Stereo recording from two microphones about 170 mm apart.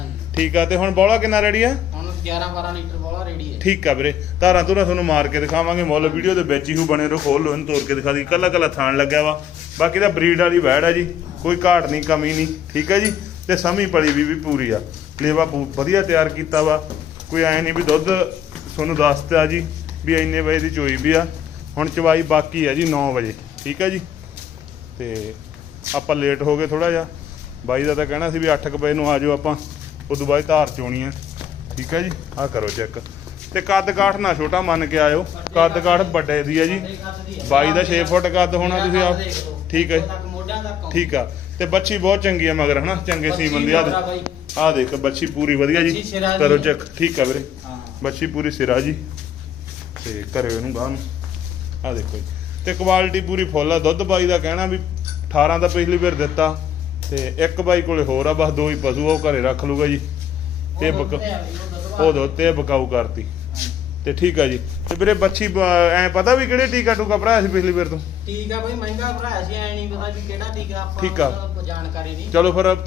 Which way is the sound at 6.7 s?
5° left (ahead or behind).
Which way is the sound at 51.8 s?
15° right (ahead or behind).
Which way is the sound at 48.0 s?
Centre (ahead or behind).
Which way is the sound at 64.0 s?
5° right (ahead or behind).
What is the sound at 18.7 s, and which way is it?
Speech, 10° right (ahead or behind).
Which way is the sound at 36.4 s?
5° right (ahead or behind).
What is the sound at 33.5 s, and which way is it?
A man's voice, 5° right (ahead or behind).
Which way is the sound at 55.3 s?
5° right (ahead or behind).